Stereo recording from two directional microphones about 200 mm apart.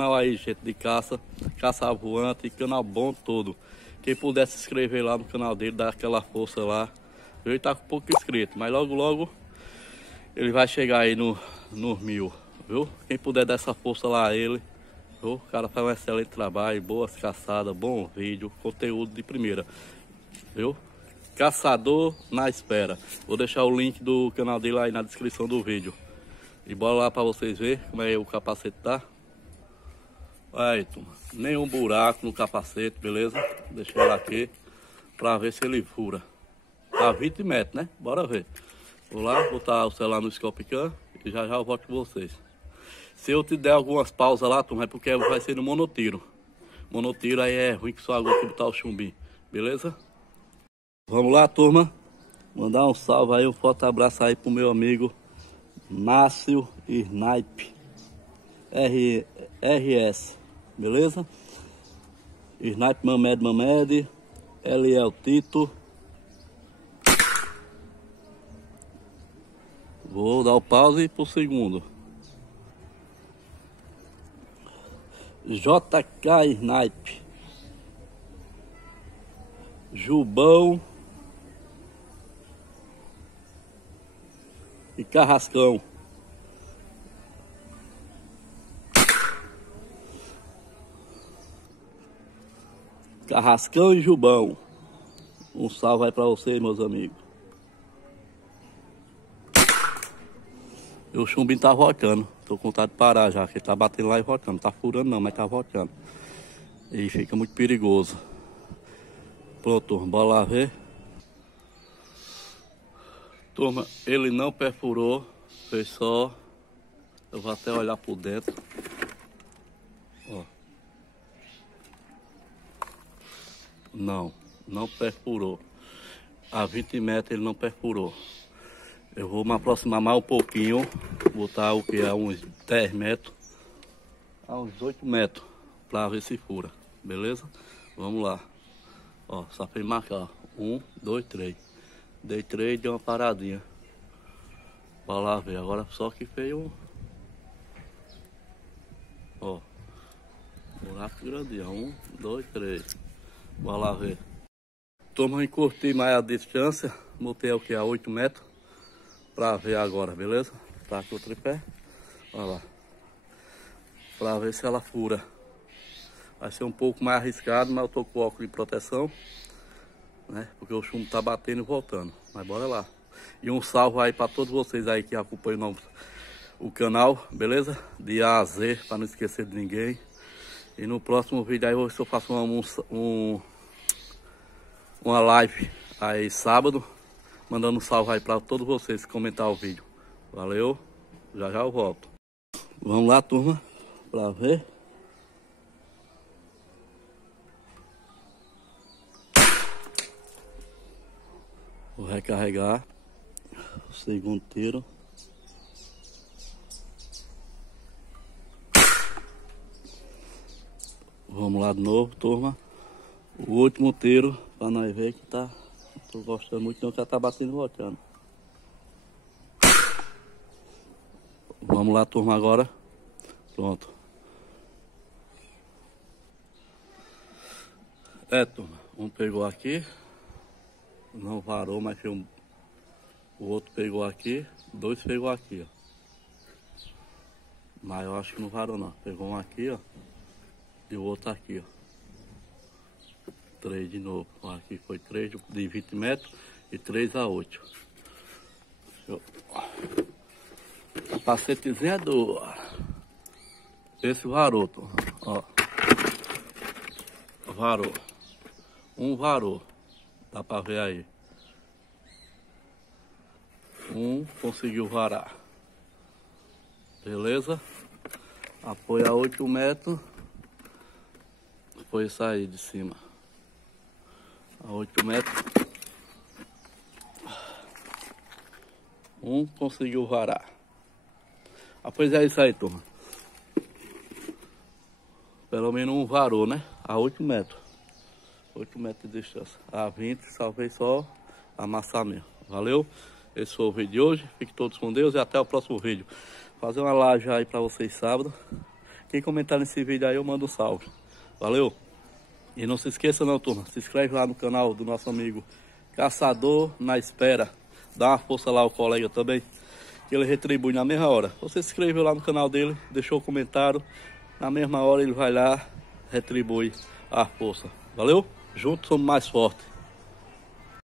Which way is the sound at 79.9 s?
30° right (ahead or behind).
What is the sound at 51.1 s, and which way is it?
A man's voice, 40° right (ahead or behind).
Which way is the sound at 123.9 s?
5° left (ahead or behind).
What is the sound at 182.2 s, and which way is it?
Speech, 15° right (ahead or behind).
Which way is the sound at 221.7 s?
50° right (ahead or behind).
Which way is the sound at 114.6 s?
Centre (ahead or behind).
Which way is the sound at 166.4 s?
15° right (ahead or behind).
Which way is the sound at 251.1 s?
5° right (ahead or behind).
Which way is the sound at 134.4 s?
25° right (ahead or behind).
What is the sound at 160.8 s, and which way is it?
Speech, 10° right (ahead or behind).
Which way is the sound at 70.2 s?
40° right (ahead or behind).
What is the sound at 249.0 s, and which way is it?
Speech, 5° right (ahead or behind).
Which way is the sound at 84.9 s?
30° right (ahead or behind).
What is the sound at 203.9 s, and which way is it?
Speech, 35° right (ahead or behind).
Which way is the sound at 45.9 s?
Centre (ahead or behind).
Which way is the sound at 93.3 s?
30° right (ahead or behind).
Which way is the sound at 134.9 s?
10° right (ahead or behind).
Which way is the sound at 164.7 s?
15° right (ahead or behind).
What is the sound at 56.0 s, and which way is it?
A man's voice, 30° right (ahead or behind).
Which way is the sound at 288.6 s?
Centre (ahead or behind).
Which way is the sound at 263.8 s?
5° right (ahead or behind).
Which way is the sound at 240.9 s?
5° right (ahead or behind).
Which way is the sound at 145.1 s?
5° left (ahead or behind).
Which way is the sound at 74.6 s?
30° right (ahead or behind).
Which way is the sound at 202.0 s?
45° right (ahead or behind).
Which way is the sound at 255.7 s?
15° left (ahead or behind).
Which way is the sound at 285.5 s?
5° right (ahead or behind).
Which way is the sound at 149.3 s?
5° left (ahead or behind).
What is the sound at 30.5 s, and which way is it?
A man's voice, centre (ahead or behind).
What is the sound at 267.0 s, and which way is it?
Speech, centre (ahead or behind).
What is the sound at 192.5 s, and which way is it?
Speech, 35° right (ahead or behind).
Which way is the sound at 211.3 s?
45° right (ahead or behind).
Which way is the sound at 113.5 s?
5° left (ahead or behind).